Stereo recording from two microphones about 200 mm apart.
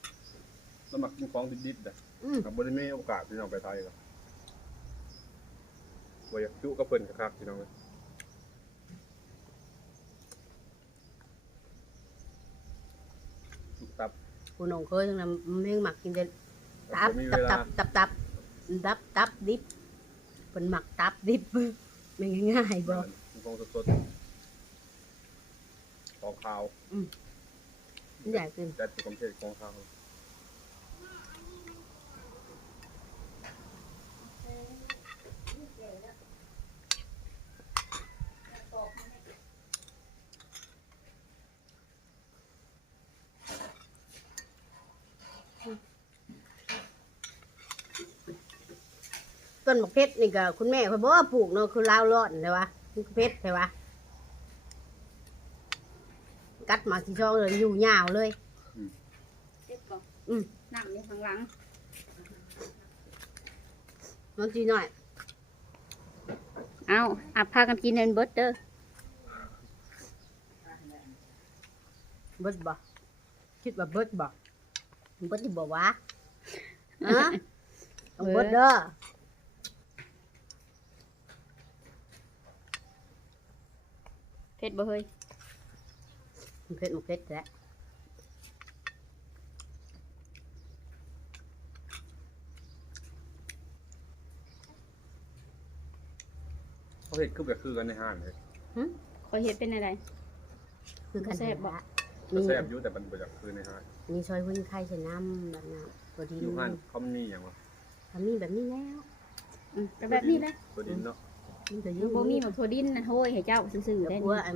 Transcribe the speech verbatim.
สมัครกินของดิบๆแต่ครับไม่ได้มีโอกาสที่เราไปไทยหรอกว่าอยากจุก็เปิดคักๆพี่น้องเลยตับคุณน้องเคยทั้งนั้นเม่งหมักกินแต่ตับตับตับตับตับตับดิบเป็นหมักตับดิบมันง่ายๆบ่ของสดๆของขาวใหญ่ขึ้นจัดเป็นของเทศของขาวต้นมะเพชรนี่ก็คุณแม่เขาบอกว่าปลูกเนาะคือลาวร้อนใช่ปะเพชรใช่ปะกัดมาสีช่องเลยอยู่ยาวเลยเจ็บก่อนอืมหนังนี่ข้างหลังน้องจีหน่อยเอาอับพากันกินเนนเบิร์ดเด้อเบิร์ดบ่คิดว่าเบิร์ดบ่เบิร์ดที่บอกว่าฮะต้องเบิร์ดเด้อเพชรบ่เฮ้ยเพชรหมกเพชรแหละเขาเห็ดคือแบบคือกันในห้างเลยคอยเห็ดเป็นอะไรคือกันแซ่บบ่แซ่บอยู่แต่มันแบบคือในห้างมีซอยหุ้นไข่ใส่น้ำแบบนั้นตัวดินอยู่ห้างเขามีอย่างวะเขามีแบบนี้แล้วแต่แบบนี้เลยตัวดินเนาะมันจะยุ่งบ่มีแบบตัวดินนะโหยให้เจ้าซื่อๆได้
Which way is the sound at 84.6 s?
10° left (ahead or behind).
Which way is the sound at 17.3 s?
10° right (ahead or behind).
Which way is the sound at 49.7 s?
10° right (ahead or behind).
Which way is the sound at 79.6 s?
15° left (ahead or behind).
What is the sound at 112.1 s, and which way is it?
Speech, 45° left (ahead or behind).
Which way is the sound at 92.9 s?
15° left (ahead or behind).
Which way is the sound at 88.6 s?
5° right (ahead or behind).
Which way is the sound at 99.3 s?
40° left (ahead or behind).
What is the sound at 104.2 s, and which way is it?
Speech, 5° right (ahead or behind).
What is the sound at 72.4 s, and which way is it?
Speech, 5° right (ahead or behind).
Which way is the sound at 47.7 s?
10° left (ahead or behind).